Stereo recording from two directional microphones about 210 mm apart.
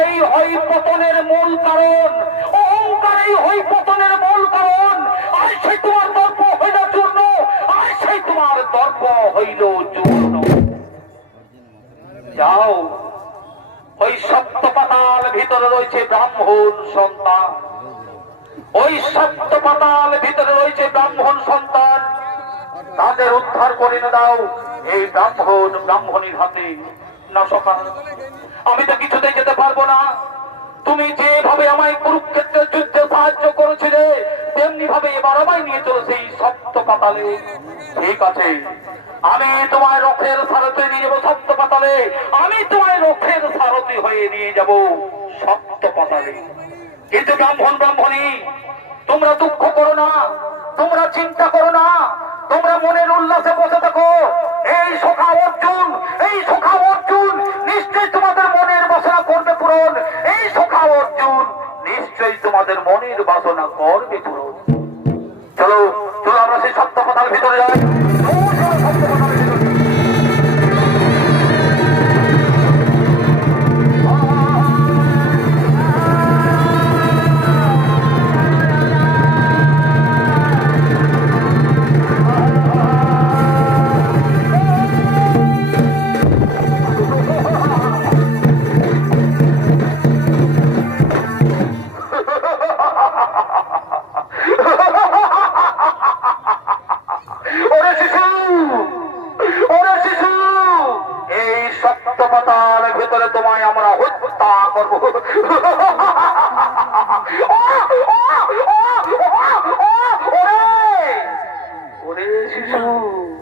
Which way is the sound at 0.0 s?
30° left (ahead or behind).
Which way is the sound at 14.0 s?
30° left (ahead or behind).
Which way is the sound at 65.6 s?
15° left (ahead or behind).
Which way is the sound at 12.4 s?
30° left (ahead or behind).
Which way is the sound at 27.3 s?
30° left (ahead or behind).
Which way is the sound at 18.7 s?
30° left (ahead or behind).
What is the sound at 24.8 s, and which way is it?
Music, 20° left (ahead or behind).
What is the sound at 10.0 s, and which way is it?
Music, 45° left (ahead or behind).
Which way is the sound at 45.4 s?
35° left (ahead or behind).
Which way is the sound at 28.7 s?
30° left (ahead or behind).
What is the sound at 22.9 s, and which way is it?
A man's voice, 15° left (ahead or behind).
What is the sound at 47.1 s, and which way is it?
A man's voice, 40° left (ahead or behind).